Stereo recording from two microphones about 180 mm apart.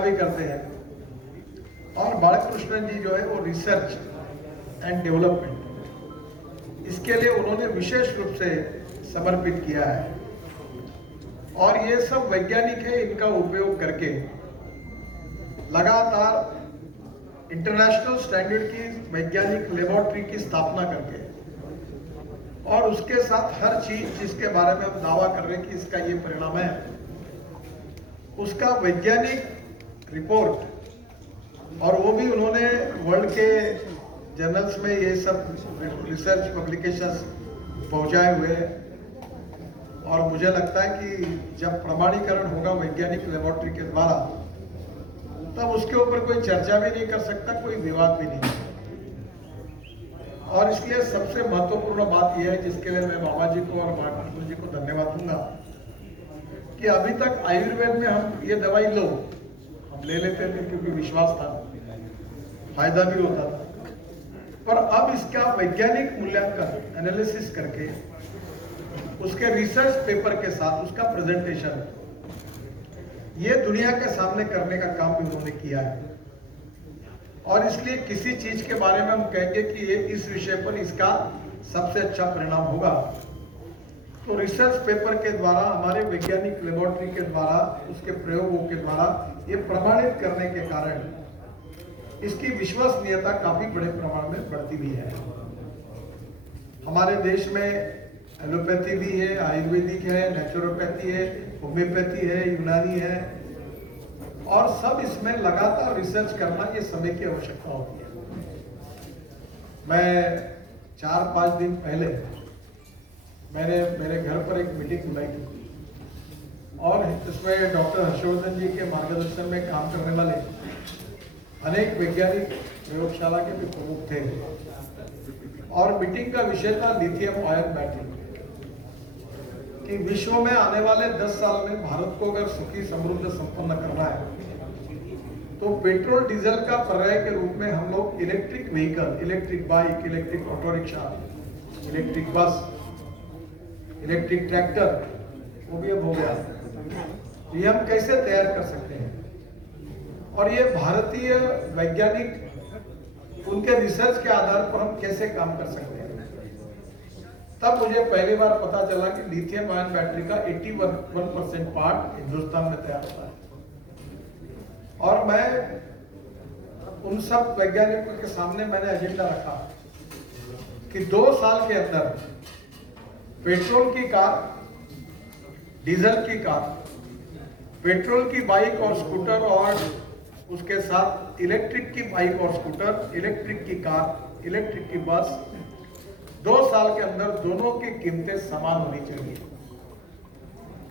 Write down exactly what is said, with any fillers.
भी करते हैं। और बालकृष्णन जी जो है वो रिसर्च एंड डेवलपमेंट, इसके लिए उन्होंने विशेष रूप से समर्पित किया है। और ये सब वैज्ञानिक है, इनका उपयोग करके लगातार इंटरनेशनल स्टैंडर्ड की वैज्ञानिक लेबोरेटरी की स्थापना करके और उसके साथ हर चीज जिसके बारे में हम दावा कर रहे हैं कि इसका ये परिणाम है, उसका वैज्ञानिक रिपोर्ट, और वो भी उन्होंने वर्ल्ड के जर्नल्स में ये सब रिसर्च पब्लिकेशंस पहुंचाए हुए हैं। और मुझे लगता है कि जब प्रमाणीकरण होगा वैज्ञानिक लेबोरेटरी के द्वारा, तब उसके ऊपर कोई चर्चा भी नहीं कर सकता, कोई विवाद भी नहीं। और इसलिए सबसे महत्वपूर्ण बात यह है, जिसके लिए मैं बाबा जी को और बालकृष्ण जी को धन्यवाद दूंगा, कि अभी तक आयुर्वेद में हम ये दवाई लो हम ले लेते थे क्योंकि विश्वास था, फायदा भी होता था, पर अब इसका वैज्ञानिक मूल्यांकन एनालिसिस करके उसके रिसर्च पेपर के साथ उसका प्रेजेंटेशन ये दुनिया के सामने करने का काम भी उन्होंने किया है। और इसलिए किसी चीज के बारे में हम कहेंगे कि ये इस विषय पर इसका सबसे अच्छा परिणाम होगा, तो रिसर्च पेपर के द्वारा, हमारे वैज्ञानिक लेबोरेटरी के द्वारा, उसके प्रयोगों के द्वारा ये प्रमाणित करने के कारण इसकी विश्वसनीयता काफी बड़े प्रमाण में बढ़ती भी है। हमारे देश में एलोपैथी भी है, आयुर्वेदिक है, नेचुरोपैथी है, होम्योपैथी है, यूनानी है, और सब इसमें लगातार रिसर्च करना ये समय की आवश्यकता होती है। मैं चार पांच दिन पहले मैंने मेरे घर पर एक मीटिंग बुलाई थी, और इसमें डॉक्टर हर्षवर्धन जी के मार्गदर्शन में काम करने वाले अनेक वैज्ञानिक प्रयोगशाला के भी प्रमुख थे। और मीटिंग का विषय था लिथियम आयन बैटरी, कि विश्व में आने वाले दस साल में भारत को अगर सुखी समृद्ध संपन्न करना है, तो पेट्रोल डीजल का पर्याय के रूप में हम लोग electric vehicle, electric bike, electric auto rickshaw, electric bus, electric tractor, वो भी अब हो गया, ये हम कैसे तैयार कर सकते हैं। और ये भारतीय वैज्ञानिक उनके रिसर्च के आधार पर हम कैसे काम कर सकते हैं। तब मुझे पहली बार पता चला कि लिथियम आयन बैटरी का इक्यासी परसेंट पार्ट हिंदुस्तान में तैयार होता है। और मैं उन सब वैज्ञानिकों के सामने मैंने एजेंडा रखा कि दो साल के अंदर पेट्रोल की कार, डीजल की कार, पेट्रोल की बाइक और स्कूटर, और उसके साथ इलेक्ट्रिक की बाइक और स्कूटर, इलेक्ट्रिक की कार, इलेक्ट्रिक की बस, दो साल के अंदर दोनों की कीमतें समान होनी चाहिए।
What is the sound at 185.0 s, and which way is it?
A man's voice, 50° right (ahead or behind).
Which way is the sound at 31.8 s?
50° right (ahead or behind).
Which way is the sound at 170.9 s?
50° right (ahead or behind).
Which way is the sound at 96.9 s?
50° right (ahead or behind).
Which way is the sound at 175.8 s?
50° right (ahead or behind).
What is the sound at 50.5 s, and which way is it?
A man's voice, 55° right (ahead or behind).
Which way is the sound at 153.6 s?
50° right (ahead or behind).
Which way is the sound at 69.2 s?
55° right (ahead or behind).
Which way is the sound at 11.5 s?
50° right (ahead or behind).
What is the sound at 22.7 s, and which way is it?
A man's voice, 55° right (ahead or behind).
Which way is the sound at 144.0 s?
50° right (ahead or behind).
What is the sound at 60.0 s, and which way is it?
A man's voice, 55° right (ahead or behind).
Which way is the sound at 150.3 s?
50° right (ahead or behind).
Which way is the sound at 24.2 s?
50° right (ahead or behind).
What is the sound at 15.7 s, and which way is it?
A man's voice, 50° right (ahead or behind).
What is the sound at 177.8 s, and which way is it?
A man's voice, 55° right (ahead or behind).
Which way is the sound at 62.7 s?
55° right (ahead or behind).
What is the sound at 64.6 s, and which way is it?
A man's voice, 55° right (ahead or behind).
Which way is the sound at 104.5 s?
50° right (ahead or behind).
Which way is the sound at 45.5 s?
45° right (ahead or behind).